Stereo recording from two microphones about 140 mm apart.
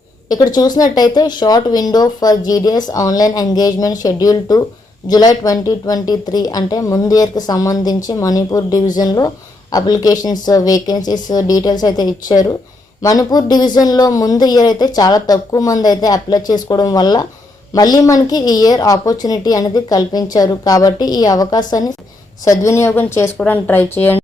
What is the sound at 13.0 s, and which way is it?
Speech, 25° left (ahead or behind).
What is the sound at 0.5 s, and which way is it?
Speech, 30° left (ahead or behind).